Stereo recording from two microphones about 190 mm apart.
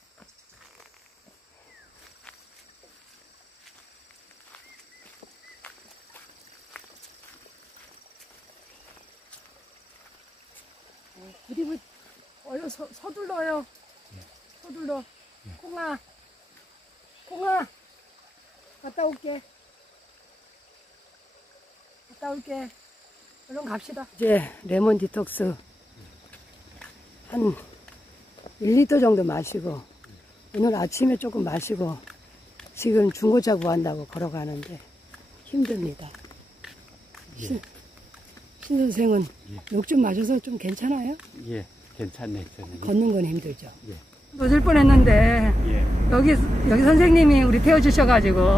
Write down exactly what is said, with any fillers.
그리고 어여 서, 서둘러요. 예. 서둘러. 예. 콩아, 콩아, 갔다 올게. 갔다 올게. 얼른 갑시다. 이제 레몬 디톡스 한 일 리터 정도 마시고 오늘 아침에 조금 마시고 지금 중고차 구한다고 걸어가는데 힘듭니다. 예. 신, 신 선생은 예. 욕 좀 마셔서 좀 괜찮아요? 예, 괜찮네. 저는. 걷는 건 힘들죠. 예. 늦을 뻔했는데 예. 여기 여기 선생님이 우리 태워주셔가지고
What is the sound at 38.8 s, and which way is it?
Speech, 45° right (ahead or behind).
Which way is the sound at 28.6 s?
15° left (ahead or behind).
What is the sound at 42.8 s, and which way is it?
Speech, 40° right (ahead or behind).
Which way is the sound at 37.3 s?
40° right (ahead or behind).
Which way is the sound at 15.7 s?
Centre (ahead or behind).